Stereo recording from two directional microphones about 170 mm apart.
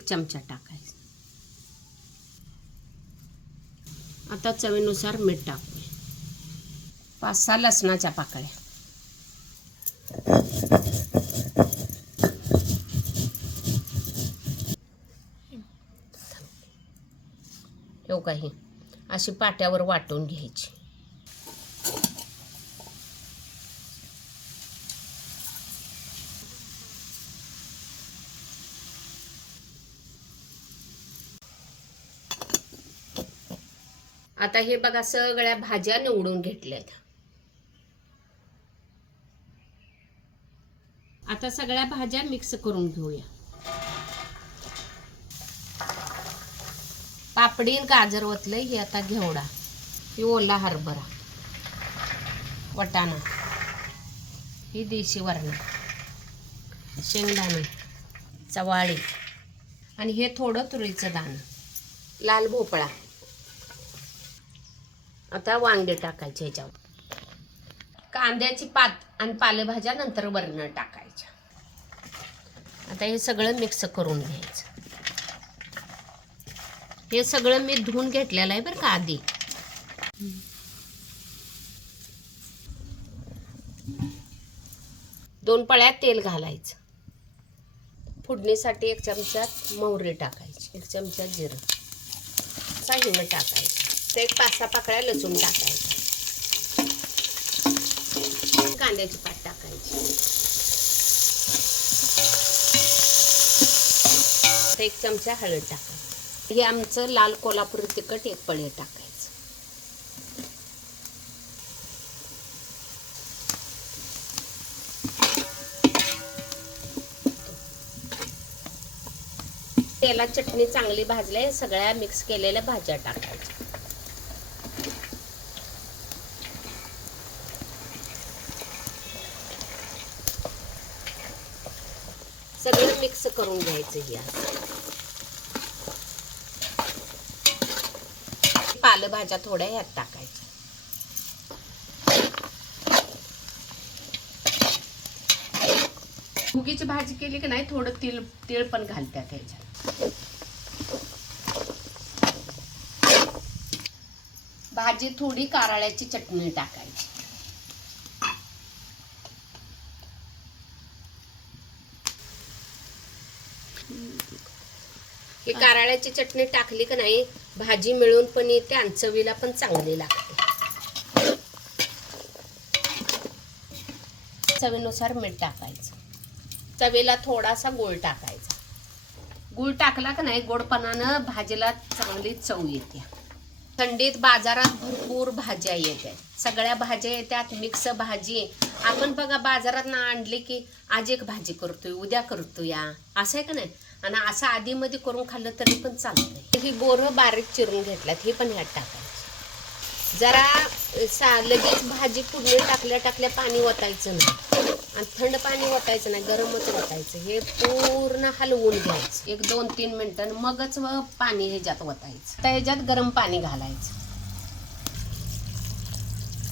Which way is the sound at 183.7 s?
Centre (ahead or behind).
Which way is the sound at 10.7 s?
35° right (ahead or behind).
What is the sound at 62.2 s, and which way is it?
A woman's voice, 20° right (ahead or behind).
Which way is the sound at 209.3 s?
15° left (ahead or behind).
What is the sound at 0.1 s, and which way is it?
Speech, 10° left (ahead or behind).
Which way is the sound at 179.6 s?
5° left (ahead or behind).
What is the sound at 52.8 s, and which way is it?
Speech, 20° left (ahead or behind).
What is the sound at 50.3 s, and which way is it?
A woman's voice, 20° right (ahead or behind).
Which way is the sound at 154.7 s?
20° left (ahead or behind).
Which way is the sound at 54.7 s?
15° left (ahead or behind).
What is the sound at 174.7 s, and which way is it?
A woman's voice, 30° left (ahead or behind).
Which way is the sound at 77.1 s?
5° right (ahead or behind).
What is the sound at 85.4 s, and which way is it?
A woman's voice, 25° left (ahead or behind).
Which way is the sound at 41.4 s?
65° left (ahead or behind).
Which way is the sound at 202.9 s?
40° left (ahead or behind).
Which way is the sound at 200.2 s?
45° left (ahead or behind).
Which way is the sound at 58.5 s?
Centre (ahead or behind).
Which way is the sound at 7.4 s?
20° left (ahead or behind).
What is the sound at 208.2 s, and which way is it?
Speech, 50° left (ahead or behind).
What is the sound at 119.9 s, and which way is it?
A woman's voice, 55° left (ahead or behind).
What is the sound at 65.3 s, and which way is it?
A woman's voice, 10° right (ahead or behind).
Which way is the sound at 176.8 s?
45° left (ahead or behind).